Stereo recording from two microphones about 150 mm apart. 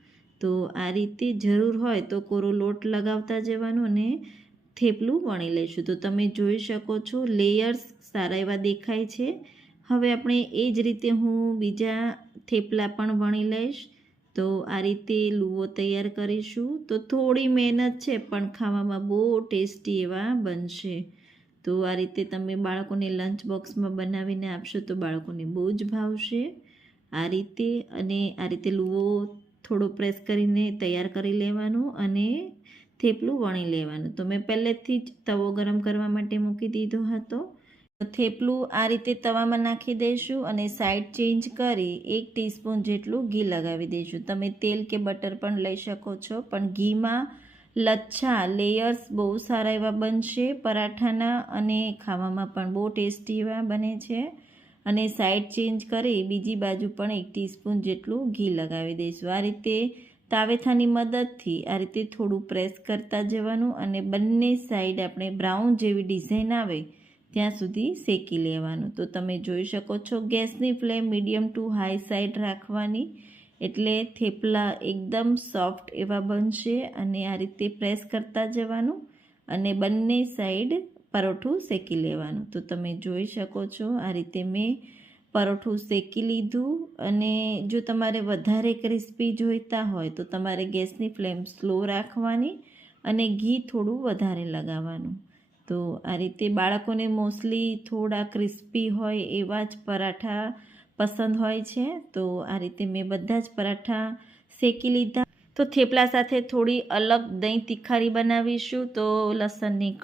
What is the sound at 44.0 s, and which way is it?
A woman's voice, 15° right (ahead or behind).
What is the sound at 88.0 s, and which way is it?
Speech, 15° right (ahead or behind).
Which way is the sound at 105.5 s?
Centre (ahead or behind).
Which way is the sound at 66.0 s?
15° right (ahead or behind).